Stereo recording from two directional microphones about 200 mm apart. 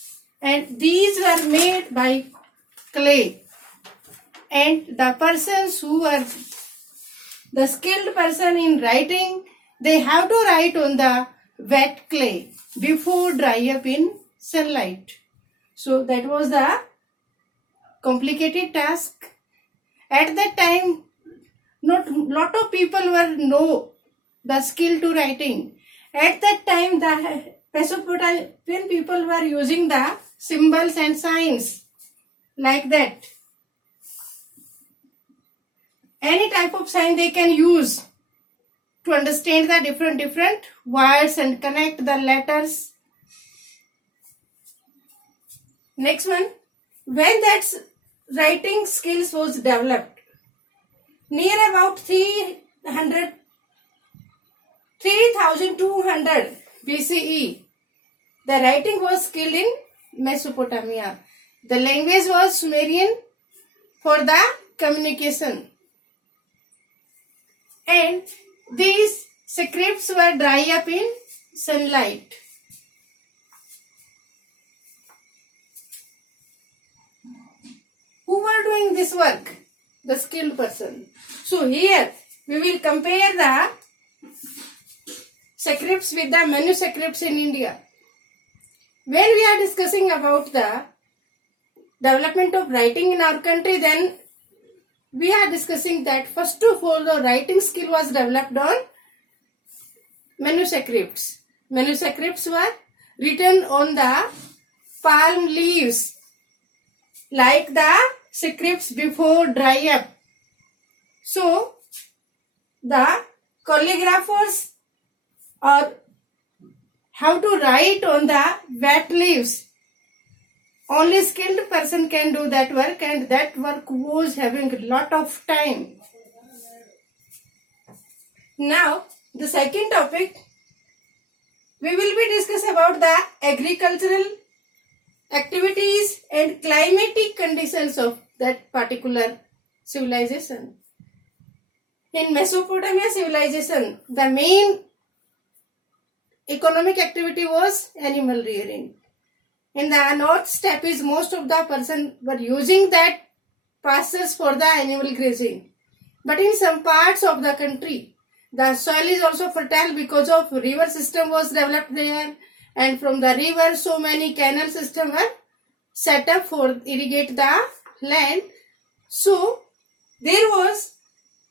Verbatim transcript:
and these were made by clay, and the persons who were the skilled person in writing, they have to write on the wet clay before dry up in sunlight. So that was the complicated task. At that time, not lot of people were know the skill to writing. At that time, the Mesopotamian people were using the symbols and signs like that. Any type of sign they can use to understand the different different words and connect the letters. Next one, when that writing skills was developed, near about three hundred, three thousand two hundred B C E, the writing was skilled in Mesopotamia. The language was Sumerian for the communication. And these scripts were dry up in sunlight. Who were doing this work? The skilled person. So here we will compare the scripts with the manuscripts in India. When we are discussing about the development of writing in our country, then we are discussing that first of all the writing skill was developed on manuscripts. Manuscripts were written on the palm leaves like the scripts before dry up. So the calligraphers or how to write on the wet leaves, only skilled person can do that work, and that work was having a lot of time. Now the second topic, we will be discussing about the agricultural activities and climatic conditions of that particular civilization. In Mesopotamia civilization, the main economic activity was animal rearing. In the North Steppes, most of the person were using that pastures for the animal grazing. But in some parts of the country, the soil is also fertile because of river system was developed there, and from the river so many canal system were set up for irrigate the land. So there was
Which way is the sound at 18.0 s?
Centre (ahead or behind).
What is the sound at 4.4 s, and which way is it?
A woman's voice, centre (ahead or behind).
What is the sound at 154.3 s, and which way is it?
Speech, 20° left (ahead or behind).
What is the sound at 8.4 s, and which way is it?
A woman's voice, centre (ahead or behind).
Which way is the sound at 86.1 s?
20° left (ahead or behind).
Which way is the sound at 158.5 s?
20° left (ahead or behind).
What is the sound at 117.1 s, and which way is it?
A woman's voice, 10° left (ahead or behind).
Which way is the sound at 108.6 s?
5° left (ahead or behind).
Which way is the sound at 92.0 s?
15° left (ahead or behind).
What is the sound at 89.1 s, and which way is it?
A woman's voice, 20° left (ahead or behind).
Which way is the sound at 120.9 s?
10° left (ahead or behind).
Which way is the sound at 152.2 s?
20° left (ahead or behind).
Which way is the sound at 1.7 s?
Centre (ahead or behind).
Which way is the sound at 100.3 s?
15° left (ahead or behind).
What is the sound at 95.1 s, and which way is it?
A woman's voice, 20° left (ahead or behind).